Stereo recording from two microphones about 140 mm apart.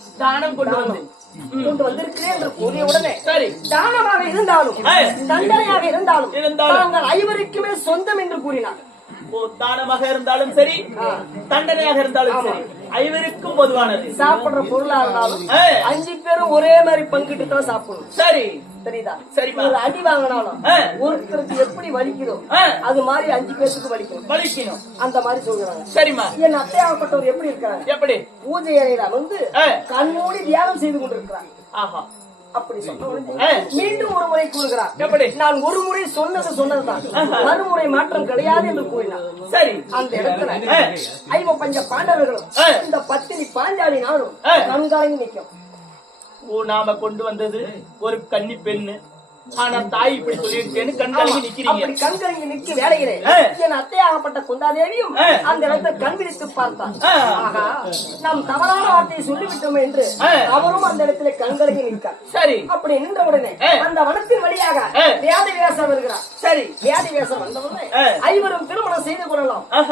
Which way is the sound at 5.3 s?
10° left (ahead or behind).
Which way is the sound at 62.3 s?
Centre (ahead or behind).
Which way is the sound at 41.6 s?
15° right (ahead or behind).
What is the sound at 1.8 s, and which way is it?
A man's voice, 20° right (ahead or behind).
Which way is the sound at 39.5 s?
20° right (ahead or behind).